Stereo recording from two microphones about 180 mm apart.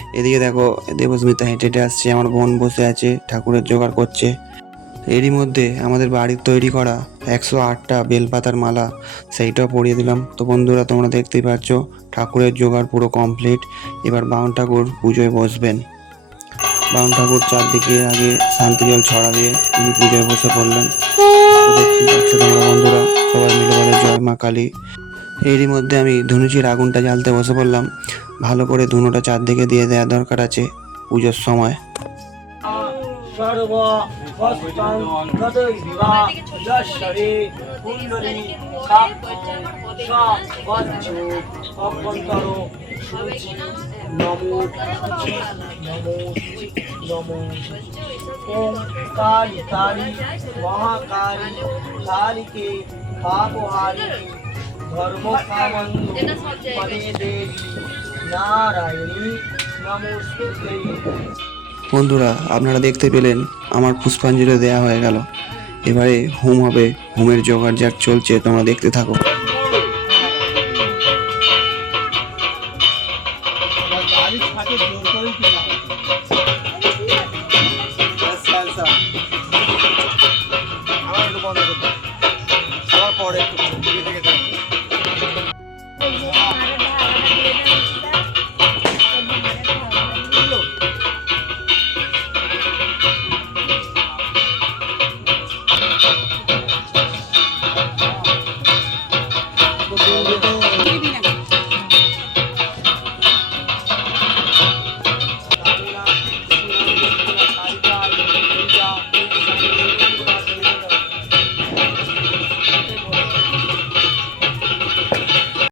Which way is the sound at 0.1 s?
50° right (ahead or behind).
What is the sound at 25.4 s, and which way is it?
Speech, 55° right (ahead or behind).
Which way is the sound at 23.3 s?
40° right (ahead or behind).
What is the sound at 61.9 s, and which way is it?
Speech, 60° right (ahead or behind).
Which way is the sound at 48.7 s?
Centre (ahead or behind).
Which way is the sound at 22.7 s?
35° right (ahead or behind).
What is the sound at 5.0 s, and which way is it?
Speech, 55° right (ahead or behind).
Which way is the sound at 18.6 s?
40° right (ahead or behind).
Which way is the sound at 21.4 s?
30° right (ahead or behind).